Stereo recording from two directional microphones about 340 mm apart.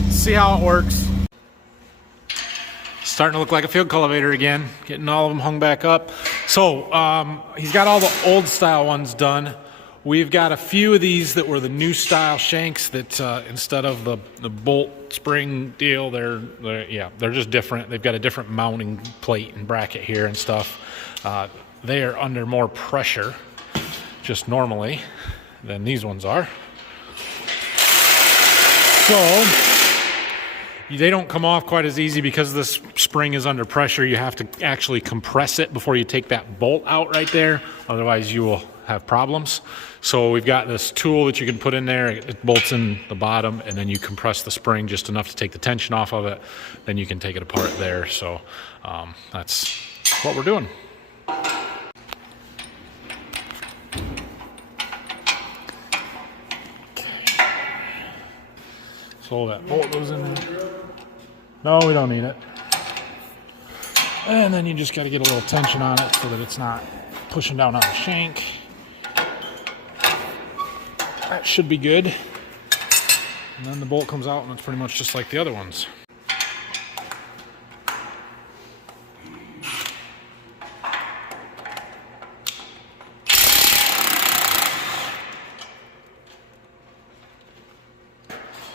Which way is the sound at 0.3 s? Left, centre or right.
Centre.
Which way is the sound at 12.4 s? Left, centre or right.
Centre.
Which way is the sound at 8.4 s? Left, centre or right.
Centre.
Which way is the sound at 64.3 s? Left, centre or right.
Centre.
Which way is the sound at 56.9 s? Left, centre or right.
Centre.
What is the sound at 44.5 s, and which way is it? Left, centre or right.
Speech, centre.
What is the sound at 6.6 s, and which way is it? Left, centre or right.
Speech, centre.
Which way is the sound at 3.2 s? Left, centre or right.
Centre.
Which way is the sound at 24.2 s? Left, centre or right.
Centre.